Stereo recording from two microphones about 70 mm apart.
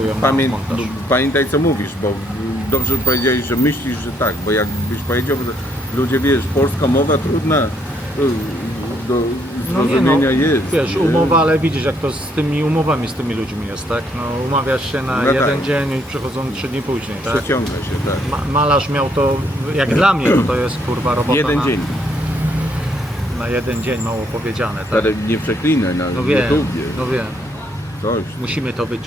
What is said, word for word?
Pamię... Pamiętaj co mówisz, bo dobrze powiedziałeś, że myślisz, że tak, bo jakbyś powiedział, że ludzie, wiesz, polska mowa trudna do zrozumienia no nie, no, jest. Wiesz, nie? Umowa, ale widzisz jak to z tymi umowami, z tymi ludźmi jest, tak? No umawiasz się na no jeden tak. dzień i przychodzą trzy dni później, tak? Przeciąga się, tak. Ma malarz miał to, jak dla mnie, to to jest kurwa robota jeden na... dzień. Na jeden dzień, mało powiedziane, tak? Ale nie przeklinaj na no YouTubie. No wiem. Coś. Musimy to wyciąć.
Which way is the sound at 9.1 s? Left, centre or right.
Left.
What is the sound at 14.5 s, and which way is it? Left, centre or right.
Speech, right.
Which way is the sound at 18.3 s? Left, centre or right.
Centre.